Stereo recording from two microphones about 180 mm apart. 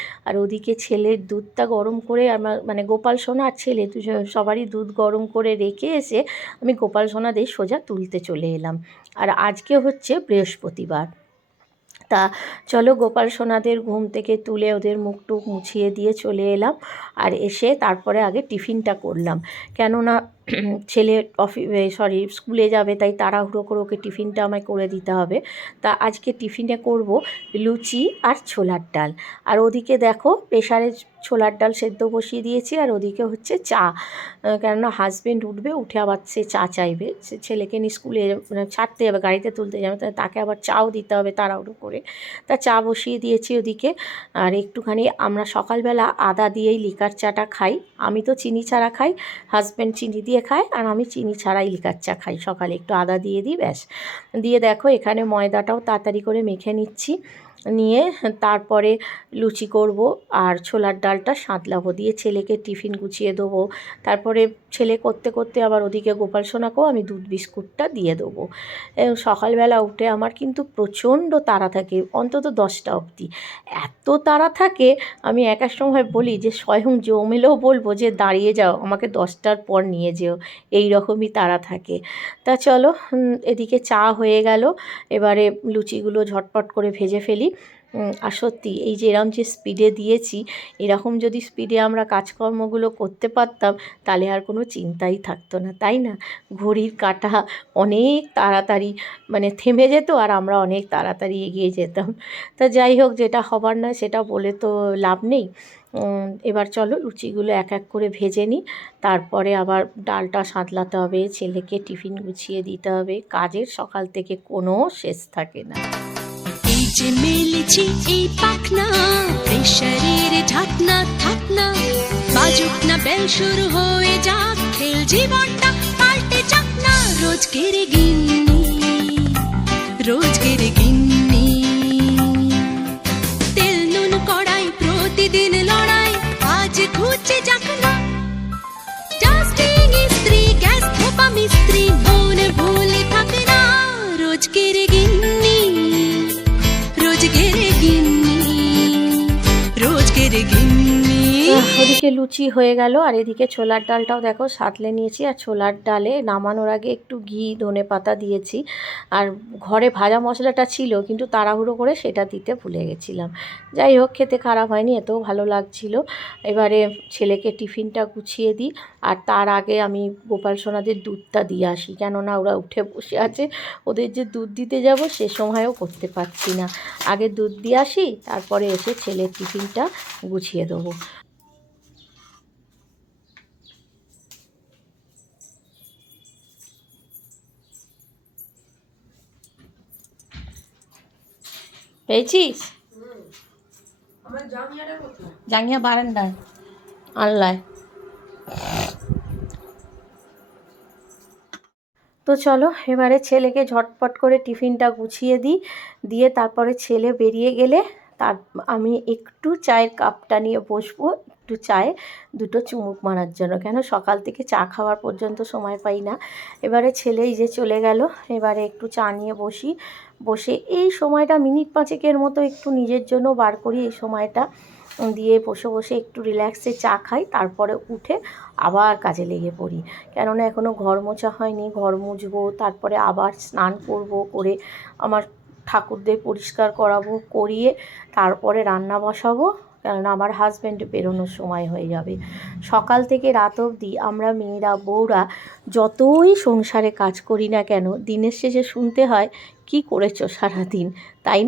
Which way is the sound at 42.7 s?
5° right (ahead or behind).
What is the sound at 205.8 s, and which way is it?
Speech, 10° right (ahead or behind).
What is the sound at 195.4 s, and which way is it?
A woman's voice, 15° left (ahead or behind).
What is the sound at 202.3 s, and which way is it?
Speech, 5° right (ahead or behind).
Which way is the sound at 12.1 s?
10° right (ahead or behind).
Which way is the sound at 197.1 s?
Centre (ahead or behind).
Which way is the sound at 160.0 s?
5° right (ahead or behind).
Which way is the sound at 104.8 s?
5° right (ahead or behind).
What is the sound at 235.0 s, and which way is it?
Speech, 10° right (ahead or behind).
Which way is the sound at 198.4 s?
Centre (ahead or behind).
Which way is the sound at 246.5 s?
5° right (ahead or behind).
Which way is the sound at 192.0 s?
5° left (ahead or behind).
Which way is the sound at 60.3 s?
5° right (ahead or behind).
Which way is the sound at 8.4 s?
40° right (ahead or behind).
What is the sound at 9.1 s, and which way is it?
Speech, 10° right (ahead or behind).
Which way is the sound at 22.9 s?
10° right (ahead or behind).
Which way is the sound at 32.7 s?
10° right (ahead or behind).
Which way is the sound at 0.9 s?
10° right (ahead or behind).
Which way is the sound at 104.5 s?
30° right (ahead or behind).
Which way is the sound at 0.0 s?
5° right (ahead or behind).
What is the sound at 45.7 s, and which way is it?
Speech, 5° right (ahead or behind).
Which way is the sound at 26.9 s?
20° right (ahead or behind).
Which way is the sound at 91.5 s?
5° right (ahead or behind).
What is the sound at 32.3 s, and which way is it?
Speech, 35° right (ahead or behind).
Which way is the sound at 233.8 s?
25° right (ahead or behind).